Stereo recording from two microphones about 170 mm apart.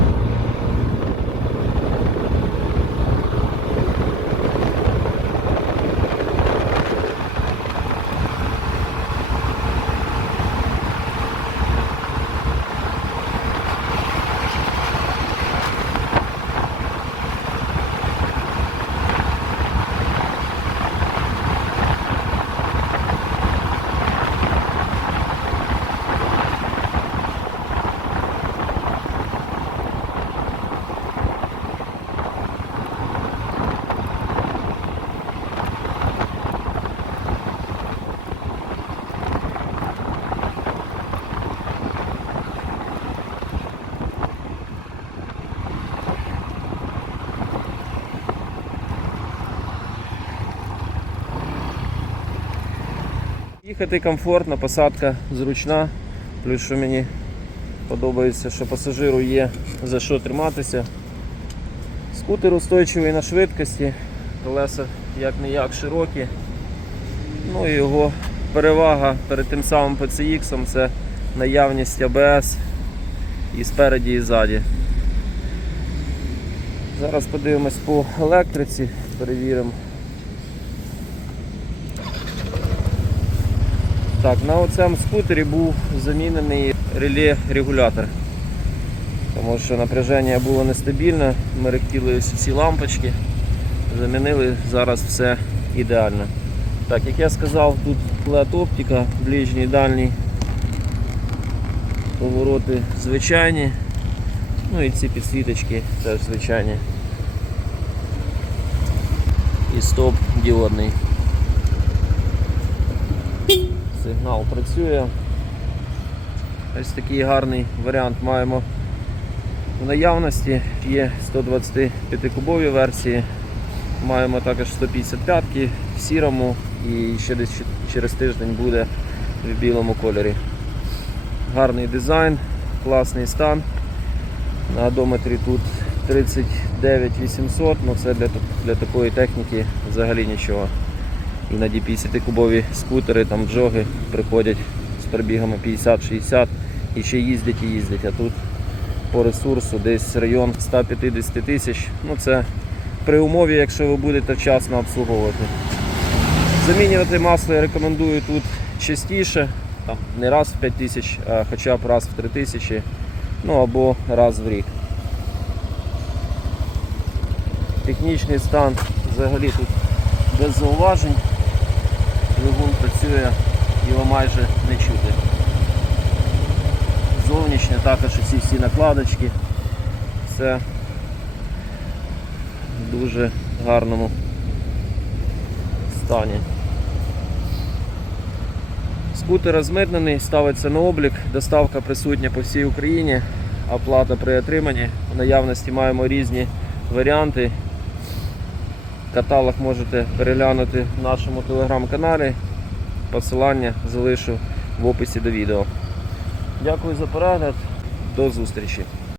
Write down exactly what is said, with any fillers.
Їхати комфортно, посадка зручна, плюс що мені подобається, що пасажиру є за що триматися. Скутер устойчивий на швидкості, колеса як-не-як широкі. Ну і його перевага перед тим самим пі сі ікс – це наявність а бе ес і спереді, і ззаді. Зараз подивимось по електриці, перевіримо. Так, на цьому скутері був замінений реле-регулятор, тому що напряження було нестабільне, мерехтіли всі лампочки, замінили, зараз все ідеально. Так, як я сказав, тут лед-оптика, ближній, дальній, повороти звичайні, ну і ці підсвіточки теж звичайні. І стоп діодний. Сигнал працює. Ось такий гарний варіант маємо в наявності. Є сто двадцять п'ять кубові версії, маємо також сто п'ятдесят п'ять в сірому і ще десь через тиждень буде в білому кольорі. Гарний дизайн, класний стан. На одометрі тут тридцять дев'ять вісімсот, але це для, для такої техніки взагалі нічого. І на п'ятдесят кубові скутери, там джоги приходять з пробігами п'ятдесят шістдесят і ще їздять і їздять, а тут по ресурсу десь район сто п'ятдесят тисяч, ну це при умові, якщо ви будете вчасно обслуговувати. Замінювати масло я рекомендую тут частіше, там, не раз в п'ять тисяч, а хоча б раз в три тисячі, ну або раз в рік. Технічний стан взагалі тут без зауважень. Двигун працює, його майже не чути. Зовнішнє також усі всі накладочки. Все в дуже гарному стані. Скутер розмитнений, ставиться на облік, доставка присутня по всій Україні, оплата при отриманні. В наявності маємо різні варіанти. Каталог можете переглянути в нашому телеграм-каналі. Посилання залишу в описі до відео. Дякую за перегляд. До зустрічі.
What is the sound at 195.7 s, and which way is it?
Speech, 5° left (ahead or behind).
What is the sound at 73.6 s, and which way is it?
Speech, 5° left (ahead or behind).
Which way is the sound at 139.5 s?
15° left (ahead or behind).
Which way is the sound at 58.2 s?
15° left (ahead or behind).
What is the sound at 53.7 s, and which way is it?
Speech, 15° left (ahead or behind).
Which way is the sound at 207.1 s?
25° left (ahead or behind).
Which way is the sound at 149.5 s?
5° left (ahead or behind).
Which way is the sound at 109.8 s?
30° left (ahead or behind).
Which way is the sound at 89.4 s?
10° left (ahead or behind).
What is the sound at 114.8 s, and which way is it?
Speech, 20° left (ahead or behind).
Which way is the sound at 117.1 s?
15° left (ahead or behind).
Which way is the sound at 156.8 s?
15° left (ahead or behind).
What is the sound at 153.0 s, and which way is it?
Speech, 15° left (ahead or behind).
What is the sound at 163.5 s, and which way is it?
Speech, 10° left (ahead or behind).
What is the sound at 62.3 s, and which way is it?
Speech, 20° left (ahead or behind).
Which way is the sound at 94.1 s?
15° left (ahead or behind).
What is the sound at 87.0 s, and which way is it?
Speech, 5° left (ahead or behind).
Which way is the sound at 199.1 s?
15° left (ahead or behind).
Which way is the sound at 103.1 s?
10° left (ahead or behind).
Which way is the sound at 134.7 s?
10° left (ahead or behind).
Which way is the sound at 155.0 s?
5° right (ahead or behind).